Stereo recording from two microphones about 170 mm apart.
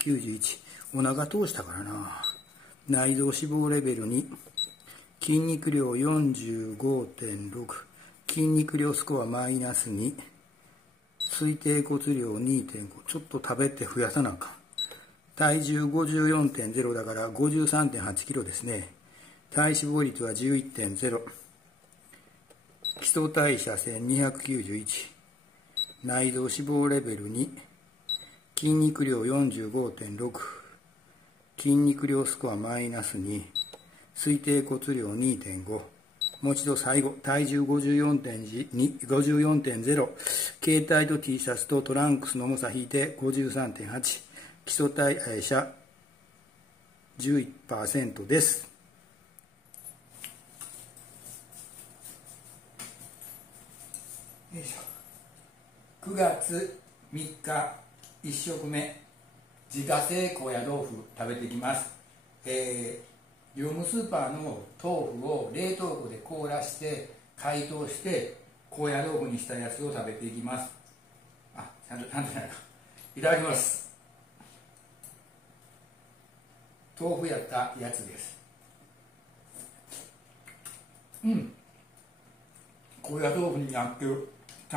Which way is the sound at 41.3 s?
25° left (ahead or behind).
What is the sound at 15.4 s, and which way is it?
A man's voice, 30° left (ahead or behind).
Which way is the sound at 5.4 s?
35° left (ahead or behind).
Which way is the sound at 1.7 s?
30° left (ahead or behind).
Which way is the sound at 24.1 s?
25° left (ahead or behind).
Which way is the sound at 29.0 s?
25° left (ahead or behind).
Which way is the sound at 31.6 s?
30° left (ahead or behind).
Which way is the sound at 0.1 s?
35° left (ahead or behind).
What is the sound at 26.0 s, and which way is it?
A man's voice, 25° left (ahead or behind).